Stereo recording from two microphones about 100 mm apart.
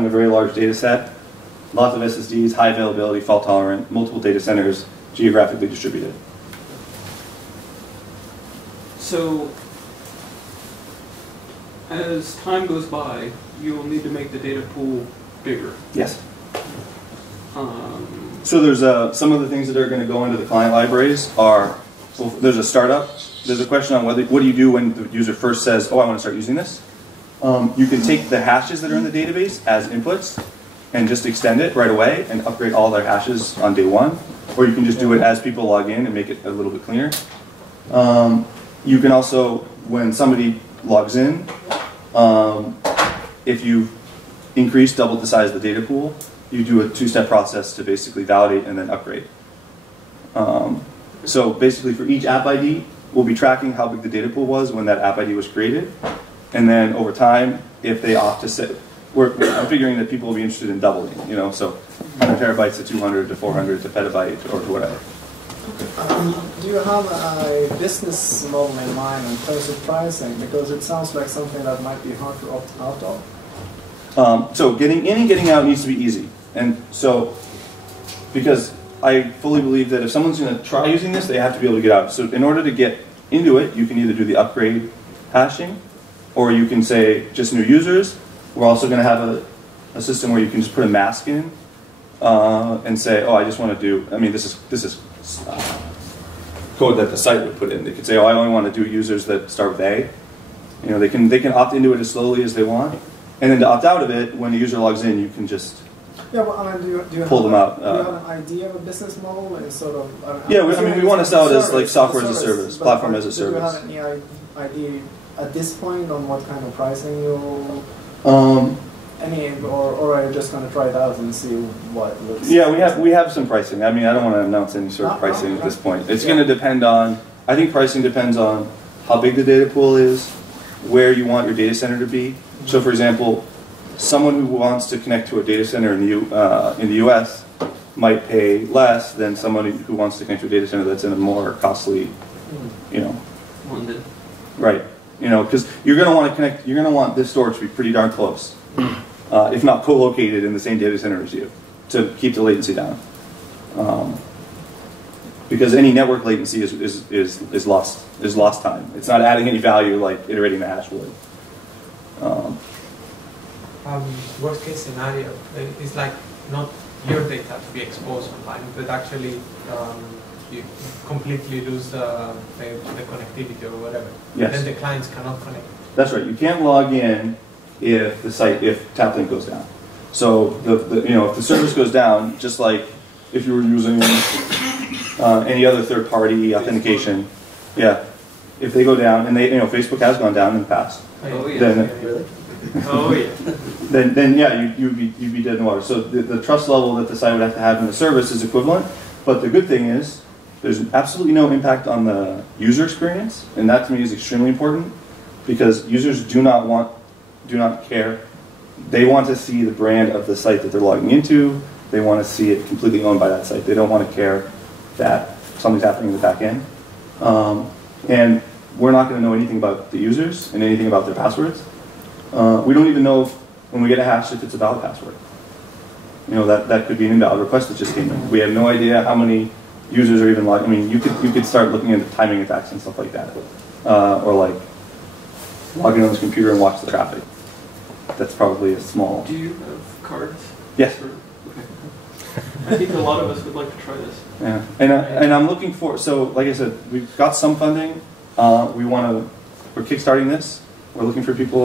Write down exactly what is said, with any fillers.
A very large data set, lots of S S Ds, high availability, fault tolerant, multiple data centers, geographically distributed. So, as time goes by, you'll need to make the data pool bigger. Yes. Um, so there's uh, some of the things that are going to go into the client libraries are, well, there's a startup. There's a question on whether, what do you do when the user first says, oh, I want to start using this? Um, you can take the hashes that are in the database as inputs and just extend it right away and upgrade all their hashes on day one. Or you can just do it as people log in and make it a little bit cleaner. Um, you can also, when somebody logs in, um, if you increase, double the size of the data pool, you do a two-step process to basically validate and then upgrade. Um, so basically for each app I D, we'll be tracking how big the data pool was when that app I D was created. And then over time, if they opt to sit, we're, I'm figuring that people will be interested in doubling, you know, so one hundred terabytes to two hundred to four hundred to petabyte or to whatever. Okay. Um, do you have a business model in mind in terms of pricing? Because it sounds like something that might be hard to opt out of. Um, so getting in and getting out needs to be easy. And so, because I fully believe that if someone's going to try using this, they have to be able to get out. So in order to get into it, you can either do the upgrade hashing, or you can say just new users. We're also going to have a, a system where you can just put a mask in uh, and say, oh, I just want to do, I mean, this is, this is uh, code that the site would put in. They could say, oh, I only want to do users that start with A. You know, they can, they can opt into it as slowly as they want. And then to opt out of it, when the user logs in, you can just yeah, well, I mean, do you, do you pull them a, out. Uh, do you have an idea of a business model? And sort of, I mean, yeah, I mean, we want to sell it as like software as a service, platform as a service. Do you have any idea at this point on what kind of pricing you'll, um, any, or, or are you just going to try it out and see what it looks like? Yeah, we have, we have some pricing. I mean, I don't want to announce any sort of pricing at this point. It's yeah. going to depend on, I think pricing depends on how big the data pool is, where you want your data center to be. Mm-hmm. So for example, someone who wants to connect to a data center in the, U, uh, in the U S might pay less than someone who wants to connect to a data center that's in a more costly, you know. London. Right. You know, because you're going to want to connect, you're going to want this storage to be pretty darn close, uh, if not co-located in the same data center as you, to keep the latency down. Um, because any network latency is, is, is, is, lost, is lost time. It's not adding any value like iterating the hash would. Um, um, worst case scenario is like not your data to be exposed online, but actually um, you completely lose uh, the, the connectivity or whatever. Yes. And then the clients cannot connect. That's right. You can't log in if the site, if Taplink goes down. So the, the you know if the service goes down, just like if you were using uh, any other third-party authentication, yeah, if they go down and they you know Facebook has gone down in the past. Oh yeah. Then, yeah, really? Oh yeah. Then then yeah, you you'd be you'd be dead in the water. So the, the trust level that the site would have to have in the service is equivalent. But the good thing is, there's absolutely no impact on the user experience, and that to me is extremely important because users do not want, do not care. They want to see the brand of the site that they're logging into. They want to see it completely owned by that site. They don't want to care that something's happening in the back end. Um, and we're not going to know anything about the users and anything about their passwords. Uh, we don't even know if, when we get a hash if it's a valid password. You know, that, that could be an invalid request that just came in. We have no idea how many users are even logged. I mean, you could you could start looking at timing attacks and stuff like that, uh, or like logging on this computer and watch the traffic. That's probably a small. Do you have cards? Yes. For, okay. I think a lot of us would like to try this. Yeah, and uh, and I'm looking for. So, like I said, we've got some funding. Uh, we want to. We're kickstarting this. We're looking for people.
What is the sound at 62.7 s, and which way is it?
Speech, 15° left (ahead or behind).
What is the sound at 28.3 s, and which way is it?
Speech, 15° left (ahead or behind).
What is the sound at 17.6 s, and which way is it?
A man's voice, 5° right (ahead or behind).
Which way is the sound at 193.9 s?
15° left (ahead or behind).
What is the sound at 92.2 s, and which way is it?
Mantra, 15° left (ahead or behind).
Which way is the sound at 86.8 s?
20° left (ahead or behind).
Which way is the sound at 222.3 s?
15° left (ahead or behind).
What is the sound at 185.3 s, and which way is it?
Speech, 20° left (ahead or behind).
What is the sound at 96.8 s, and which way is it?
Speech, 15° left (ahead or behind).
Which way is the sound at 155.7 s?
10° left (ahead or behind).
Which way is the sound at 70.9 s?
55° right (ahead or behind).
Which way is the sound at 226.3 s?
15° left (ahead or behind).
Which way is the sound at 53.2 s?
10° left (ahead or behind).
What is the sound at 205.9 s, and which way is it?
Speech, 15° left (ahead or behind).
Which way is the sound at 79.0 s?
15° left (ahead or behind).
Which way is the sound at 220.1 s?
15° left (ahead or behind).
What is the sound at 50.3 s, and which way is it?
Speech, 15° left (ahead or behind).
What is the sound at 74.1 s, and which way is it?
A man's voice, 15° left (ahead or behind).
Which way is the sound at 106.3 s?
55° right (ahead or behind).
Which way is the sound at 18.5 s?
15° left (ahead or behind).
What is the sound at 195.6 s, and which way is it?
Speech, 15° left (ahead or behind).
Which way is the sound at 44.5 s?
15° left (ahead or behind).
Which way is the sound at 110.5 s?
15° left (ahead or behind).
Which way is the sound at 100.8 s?
20° left (ahead or behind).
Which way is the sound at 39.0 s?
10° left (ahead or behind).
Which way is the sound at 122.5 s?
15° left (ahead or behind).